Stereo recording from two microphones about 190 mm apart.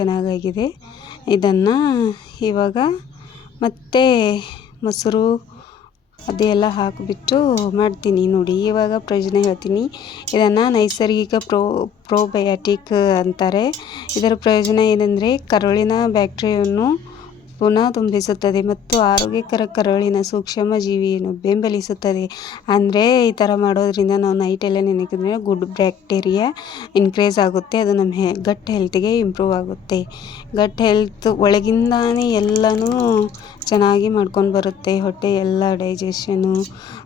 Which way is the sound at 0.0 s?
20° left (ahead or behind).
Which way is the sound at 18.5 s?
20° left (ahead or behind).